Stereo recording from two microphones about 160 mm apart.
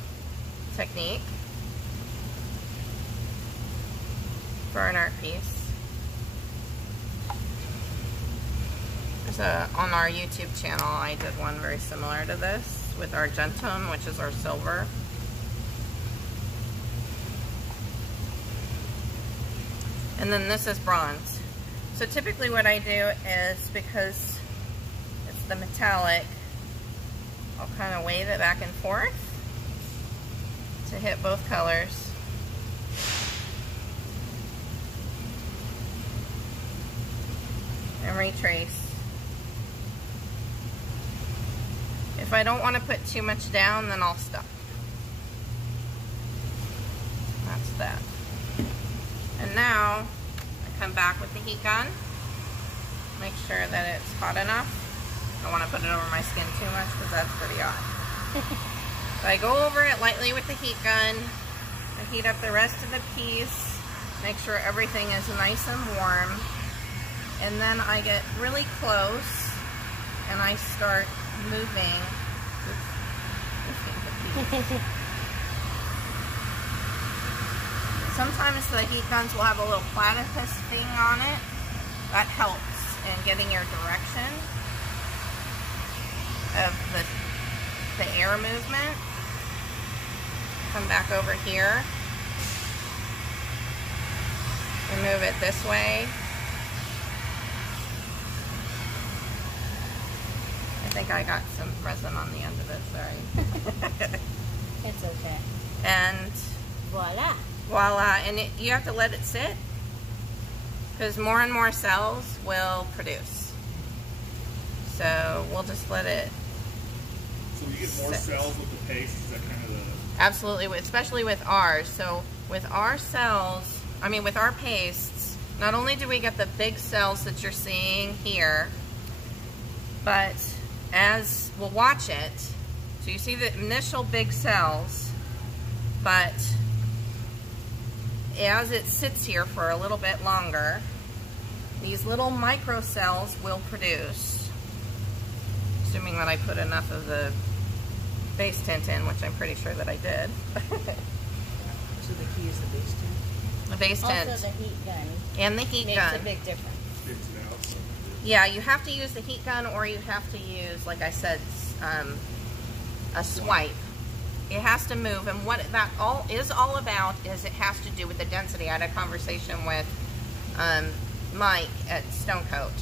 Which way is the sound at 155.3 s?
5° right (ahead or behind).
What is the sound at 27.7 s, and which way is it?
Speech, 10° left (ahead or behind).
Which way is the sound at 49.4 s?
5° left (ahead or behind).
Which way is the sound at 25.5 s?
10° left (ahead or behind).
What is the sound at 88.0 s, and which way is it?
Speech, 15° left (ahead or behind).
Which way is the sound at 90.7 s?
5° right (ahead or behind).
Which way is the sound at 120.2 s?
Centre (ahead or behind).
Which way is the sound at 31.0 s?
5° left (ahead or behind).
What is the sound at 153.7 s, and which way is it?
Speech, centre (ahead or behind).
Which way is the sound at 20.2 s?
10° right (ahead or behind).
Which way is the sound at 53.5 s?
Centre (ahead or behind).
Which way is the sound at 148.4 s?
10° left (ahead or behind).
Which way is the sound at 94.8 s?
Centre (ahead or behind).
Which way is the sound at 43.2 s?
5° left (ahead or behind).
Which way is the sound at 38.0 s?
15° left (ahead or behind).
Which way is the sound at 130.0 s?
5° left (ahead or behind).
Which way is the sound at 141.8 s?
20° left (ahead or behind).